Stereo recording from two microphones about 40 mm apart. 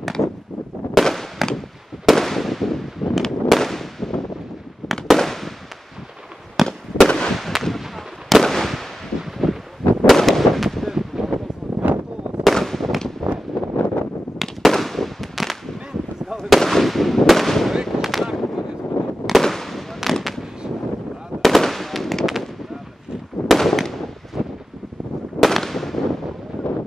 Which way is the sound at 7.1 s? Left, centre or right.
Centre.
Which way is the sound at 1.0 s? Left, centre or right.
Centre.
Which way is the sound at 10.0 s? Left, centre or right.
Centre.